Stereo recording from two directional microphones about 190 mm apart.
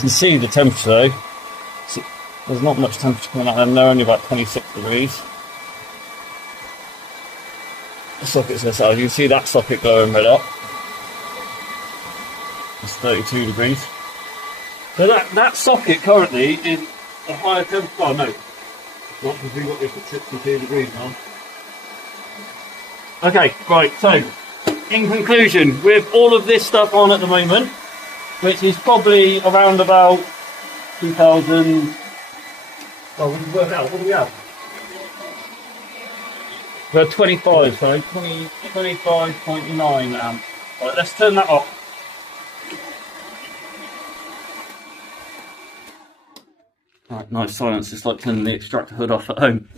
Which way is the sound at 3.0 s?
30° left (ahead or behind).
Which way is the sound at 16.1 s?
35° left (ahead or behind).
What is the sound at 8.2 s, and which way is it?
Speech, 45° left (ahead or behind).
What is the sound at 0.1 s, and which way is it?
Speech, 20° left (ahead or behind).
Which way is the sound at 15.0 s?
55° left (ahead or behind).